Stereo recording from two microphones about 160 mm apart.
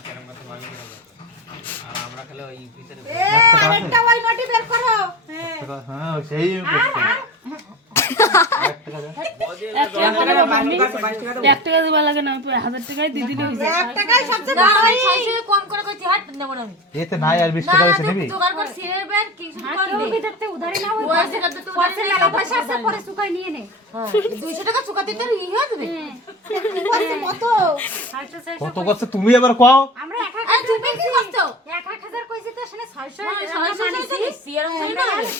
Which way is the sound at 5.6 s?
5° right (ahead or behind).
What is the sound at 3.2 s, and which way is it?
A child's voice, 20° right (ahead or behind).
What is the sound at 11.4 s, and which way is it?
A woman's voice, 90° right.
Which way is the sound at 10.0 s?
15° right (ahead or behind).